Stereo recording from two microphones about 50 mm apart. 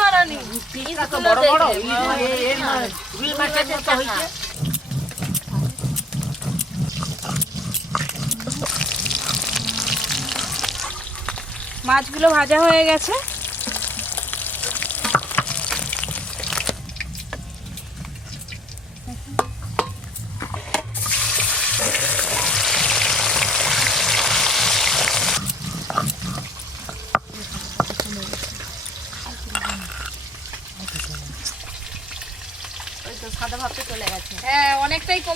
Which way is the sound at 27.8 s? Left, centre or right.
Centre.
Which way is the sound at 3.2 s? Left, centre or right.
Centre.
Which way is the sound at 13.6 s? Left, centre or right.
Left.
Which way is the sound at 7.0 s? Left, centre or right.
Centre.